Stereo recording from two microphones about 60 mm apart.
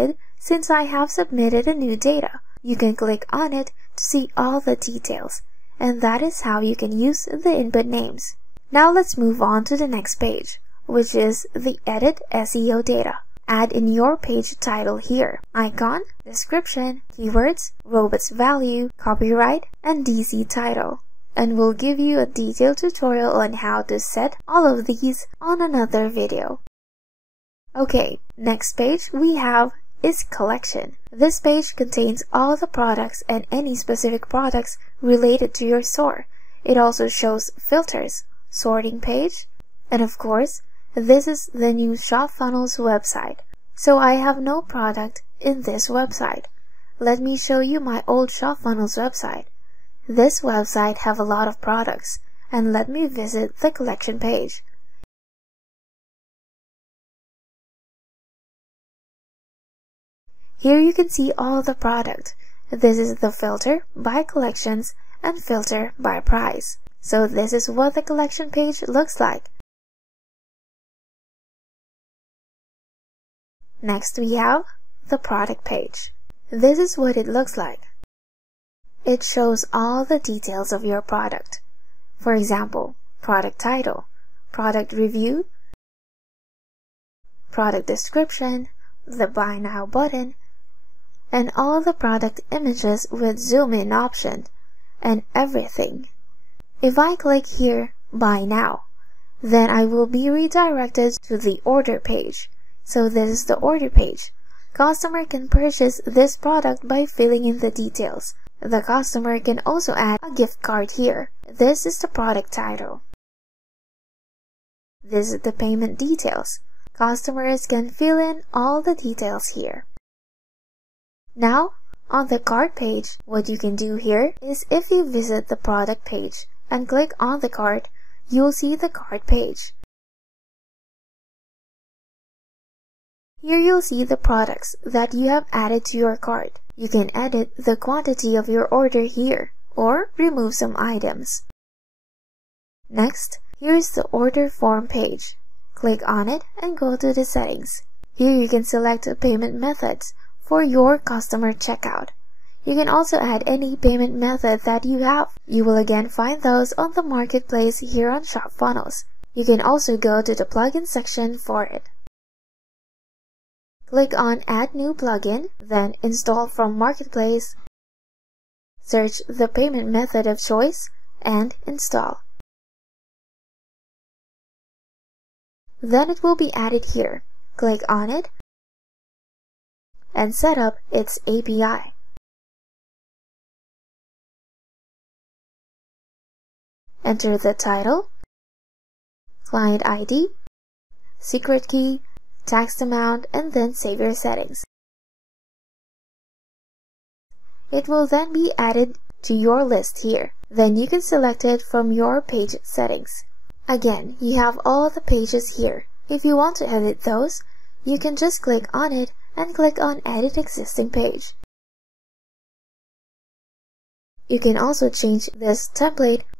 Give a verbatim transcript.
since I have submitted a new data. You can click on it to see all the details, and that is how you can use the input names. Now let's move on to the next page, which is the Edit S E O Data. Add in your page title here, icon, description, keywords, robots value, copyright, and D C title. And we'll give you a detailed tutorial on how to set all of these on another video. Okay, next page we have is collection. This page contains all the products and any specific products related to your store. It also shows filters, sorting page, and of course, this is the new ShopFunnels website. So I have no product in this website. Let me show you my old ShopFunnels website. This website have a lot of products, and let me visit the collection page. Here you can see all the product. This is the filter by collections and filter by price. So this is what the collection page looks like. Next we have the product page. This is what it looks like. It shows all the details of your product. For example, product title, product review, product description, the Buy Now button, and all the product images with zoom in option, and everything. If I click here, Buy Now, then I will be redirected to the order page. So this is the order page. Customer can purchase this product by filling in the details. The customer can also add a gift card here. This is the product title. This is the payment details. Customers can fill in all the details here. Now, on the cart page, what you can do here is if you visit the product page and click on the cart, you'll see the cart page. Here you'll see the products that you have added to your cart. You can edit the quantity of your order here or remove some items. Next, here's the order form page. Click on it and go to the settings. Here you can select payment methods for your customer checkout. You can also add any payment method that you have. You will again find those on the marketplace here on ShopFunnels. You can also go to the plugin section for it. Click on Add New Plugin, then Install from Marketplace. Search the payment method of choice and install. Then it will be added here. Click on it and set up its A P I. Enter the title, client I D, secret key, tax amount, and then save your settings. It will then be added to your list here. Then you can select it from your page settings. Again, you have all the pages here. If you want to edit those, you can just click on it and click on Edit Existing Page. You can also change this template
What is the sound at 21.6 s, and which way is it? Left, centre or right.
A woman's voice, left.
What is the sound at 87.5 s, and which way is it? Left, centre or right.
Speech, left.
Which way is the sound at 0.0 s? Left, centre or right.
Left.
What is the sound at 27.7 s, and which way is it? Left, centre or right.
A woman's voice, left.